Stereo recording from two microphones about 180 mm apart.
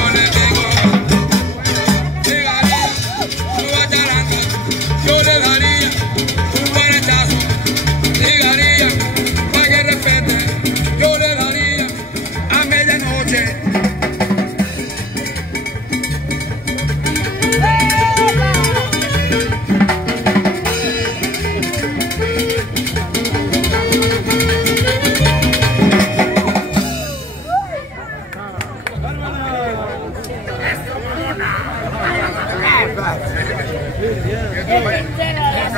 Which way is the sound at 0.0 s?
40° left (ahead or behind).